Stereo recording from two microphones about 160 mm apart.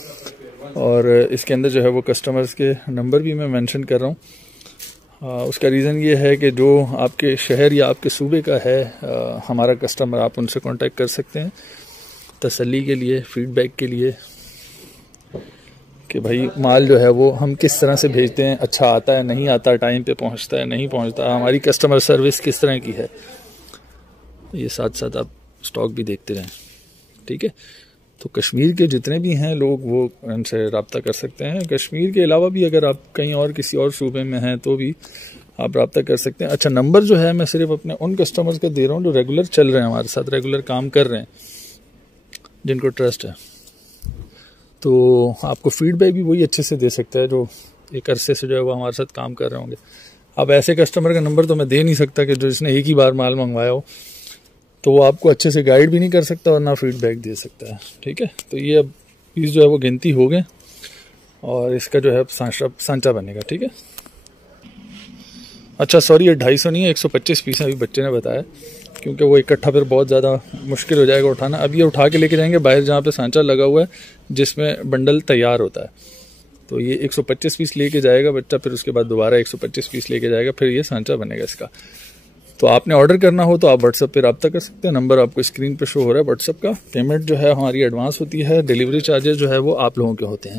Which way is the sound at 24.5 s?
Centre (ahead or behind).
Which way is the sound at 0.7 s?
15° left (ahead or behind).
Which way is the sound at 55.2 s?
30° left (ahead or behind).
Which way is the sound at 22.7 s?
10° left (ahead or behind).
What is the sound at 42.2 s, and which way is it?
Speech, centre (ahead or behind).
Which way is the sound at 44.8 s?
15° left (ahead or behind).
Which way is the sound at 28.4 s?
20° left (ahead or behind).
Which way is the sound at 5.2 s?
5° left (ahead or behind).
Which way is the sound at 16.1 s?
10° left (ahead or behind).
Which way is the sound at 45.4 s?
20° left (ahead or behind).